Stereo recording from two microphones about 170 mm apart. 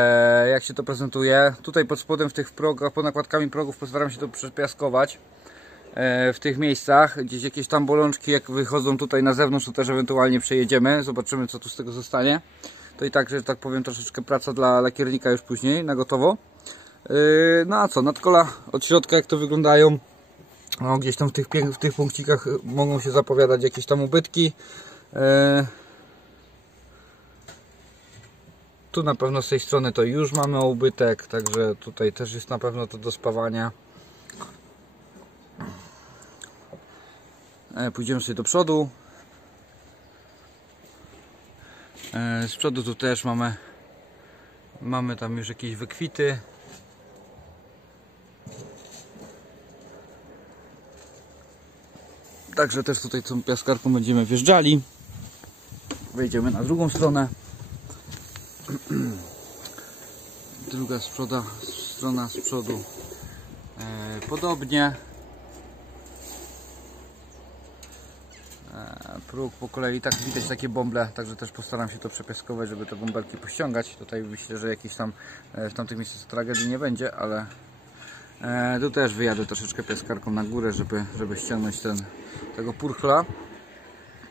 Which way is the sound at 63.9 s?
15° right (ahead or behind).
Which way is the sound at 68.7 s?
20° right (ahead or behind).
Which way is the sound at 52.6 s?
15° right (ahead or behind).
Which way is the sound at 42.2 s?
Centre (ahead or behind).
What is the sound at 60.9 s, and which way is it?
Speech, 25° right (ahead or behind).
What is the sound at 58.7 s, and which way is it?
Speech, 15° right (ahead or behind).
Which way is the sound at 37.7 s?
15° right (ahead or behind).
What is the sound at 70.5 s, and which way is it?
Speech, 20° right (ahead or behind).